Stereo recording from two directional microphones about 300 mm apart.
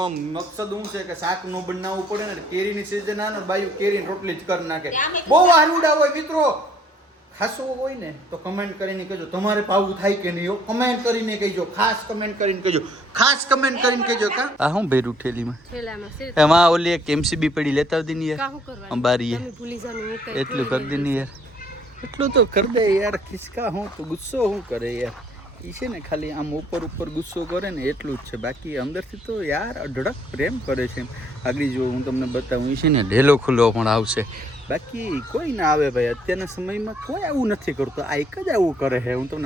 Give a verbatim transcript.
મકસદ શું છે કે શાક નો બનાવવું પડે ને કેરીની સીઝન આવે ને બાયું કેરીની રોટલી જ કરી નાખે. બહુ આરુડા હોય મિત્રો. ખાસું હોય ને તો કમેન્ટ કરીને કહેજો તમારે ભાવું થાય કે નહીં. કમેન્ટ કરીને કહેજો, ખાસ કમેન્ટ કરીને કહેજો, ખાસ કમેન્ટ કરીને કહેજો. કા આ હું ભેરું થેલીમાં થેલામાં એમાં ઓલી એક એમસીબી પડી લેતા આવતી ને યાર અંબારી ભૂલી જાની એટલું કરી દે ને યાર. એટલું તો કર દે યાર. ખિસકા હું તો ગુસ્સો હું કરે યાર. એ છે ને ખાલી આમ ઉપર ઉપર ગુસ્સો કરે ને એટલું જ છે. બાકી અંદરથી તો યાર અઢળક પ્રેમ કરે છે. આગળ જો હું તમને બતાવું છે ને ઢેલો ખુલ્લો પણ આવશે. બાકી કોઈ ના આવે ભાઈ. અત્યારના સમયમાં કોઈ આવું નથી કરતો. આ એક જ આવું કરે છે. હું તમને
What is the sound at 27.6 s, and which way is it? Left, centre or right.
Speech, centre.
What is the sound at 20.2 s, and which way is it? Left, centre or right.
Speech, centre.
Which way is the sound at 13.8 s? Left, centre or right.
Centre.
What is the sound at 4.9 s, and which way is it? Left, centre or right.
Speech, left.